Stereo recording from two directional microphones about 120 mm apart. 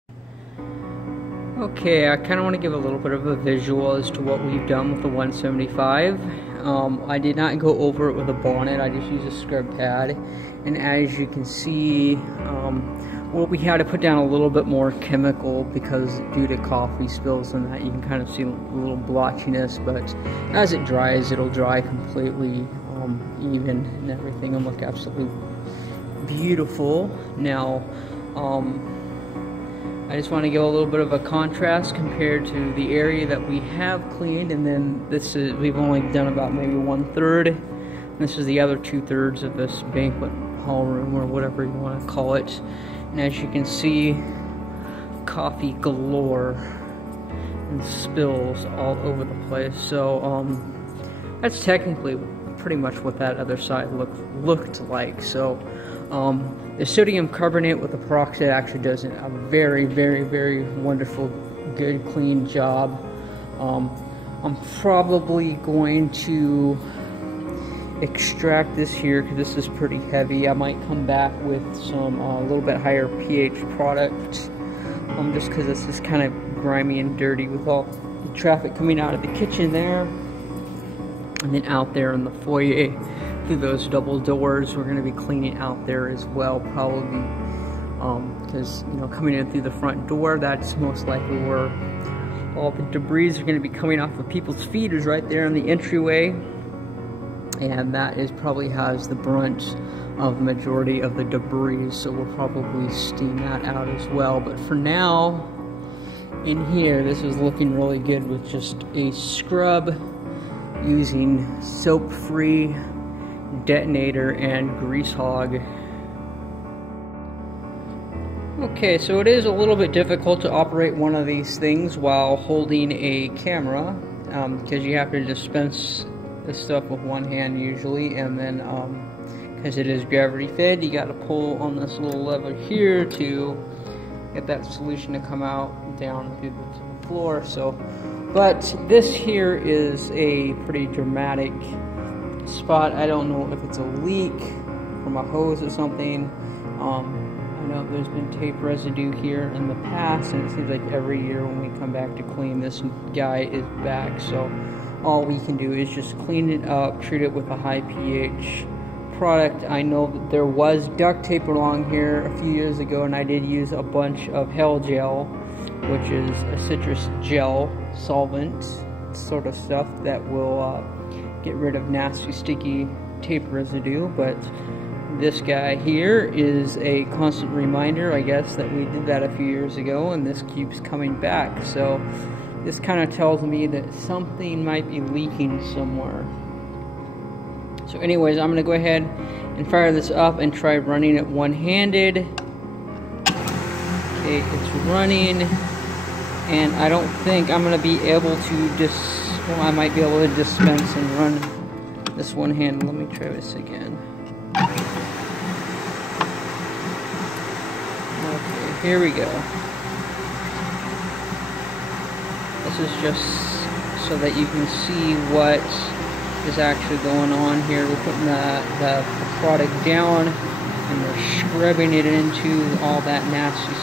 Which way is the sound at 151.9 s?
10° right (ahead or behind).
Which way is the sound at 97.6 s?
30° right (ahead or behind).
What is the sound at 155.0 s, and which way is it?
Speech, 25° right (ahead or behind).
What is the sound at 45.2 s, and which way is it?
Speech, 10° right (ahead or behind).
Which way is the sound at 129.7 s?
15° right (ahead or behind).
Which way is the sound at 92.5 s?
15° right (ahead or behind).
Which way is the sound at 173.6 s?
20° right (ahead or behind).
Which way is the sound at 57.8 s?
25° right (ahead or behind).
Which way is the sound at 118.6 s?
10° right (ahead or behind).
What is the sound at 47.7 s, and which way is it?
Speech, 15° right (ahead or behind).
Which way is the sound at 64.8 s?
25° right (ahead or behind).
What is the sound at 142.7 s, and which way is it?
Speech, centre (ahead or behind).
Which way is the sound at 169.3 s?
20° right (ahead or behind).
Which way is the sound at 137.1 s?
25° right (ahead or behind).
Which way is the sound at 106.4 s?
45° right (ahead or behind).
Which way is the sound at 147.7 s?
15° right (ahead or behind).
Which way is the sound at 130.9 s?
15° right (ahead or behind).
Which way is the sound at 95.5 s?
15° right (ahead or behind).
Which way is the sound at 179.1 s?
15° right (ahead or behind).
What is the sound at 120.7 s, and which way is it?
Speech, 25° right (ahead or behind).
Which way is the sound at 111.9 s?
20° right (ahead or behind).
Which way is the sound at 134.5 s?
5° right (ahead or behind).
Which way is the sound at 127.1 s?
30° right (ahead or behind).